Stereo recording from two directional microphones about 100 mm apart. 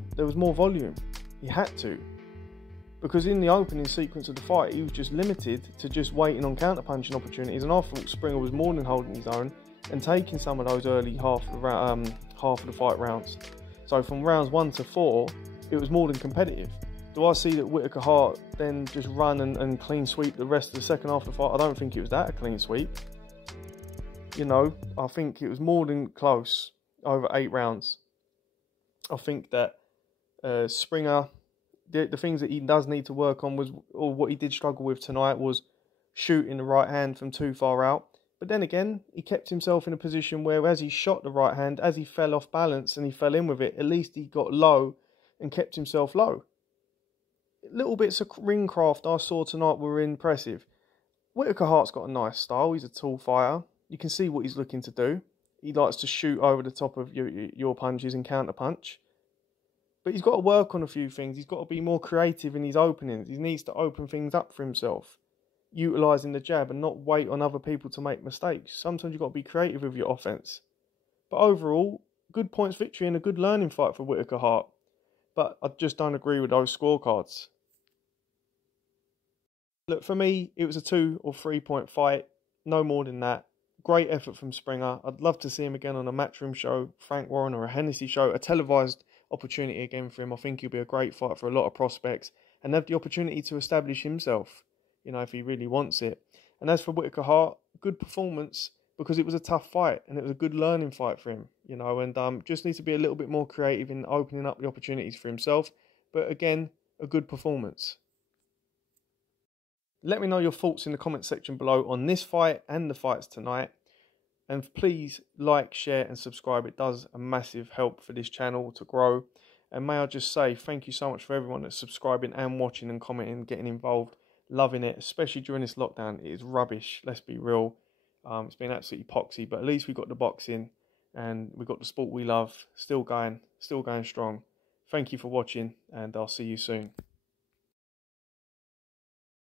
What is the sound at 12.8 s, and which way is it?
Speech, 20° left (ahead or behind).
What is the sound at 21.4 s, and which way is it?
Speech, 35° left (ahead or behind).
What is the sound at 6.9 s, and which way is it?
Speech, 30° left (ahead or behind).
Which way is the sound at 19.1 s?
30° left (ahead or behind).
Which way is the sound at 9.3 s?
Centre (ahead or behind).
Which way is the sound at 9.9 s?
20° left (ahead or behind).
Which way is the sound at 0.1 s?
30° left (ahead or behind).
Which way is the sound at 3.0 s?
20° left (ahead or behind).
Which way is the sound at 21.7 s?
25° left (ahead or behind).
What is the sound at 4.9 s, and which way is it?
Speech, 20° left (ahead or behind).